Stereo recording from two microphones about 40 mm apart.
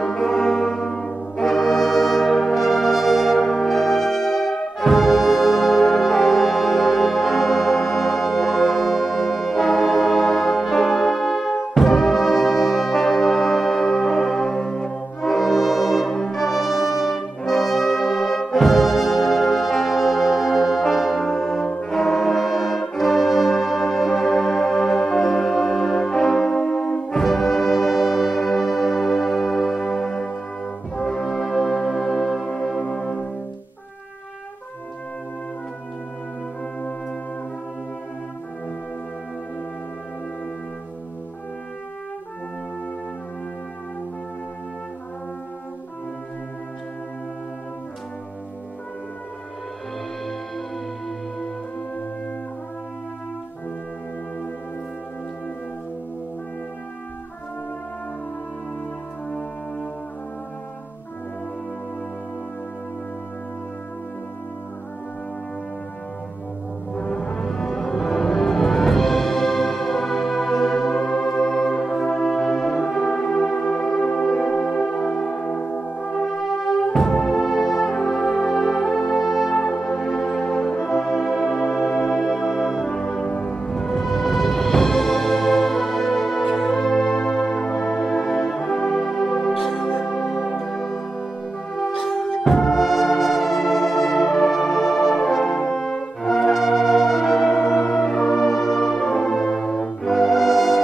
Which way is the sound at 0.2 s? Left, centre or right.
Centre.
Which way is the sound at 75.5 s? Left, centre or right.
Left.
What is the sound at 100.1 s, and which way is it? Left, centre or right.
Music, centre.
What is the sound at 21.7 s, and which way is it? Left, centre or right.
Brass instrument, left.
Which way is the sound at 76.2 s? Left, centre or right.
Centre.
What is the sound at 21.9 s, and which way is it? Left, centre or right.
Brass instrument, centre.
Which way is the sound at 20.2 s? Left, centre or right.
Centre.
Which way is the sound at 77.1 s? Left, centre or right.
Centre.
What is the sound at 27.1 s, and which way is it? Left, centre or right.
Brass instrument, centre.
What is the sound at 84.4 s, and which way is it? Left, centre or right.
Music, centre.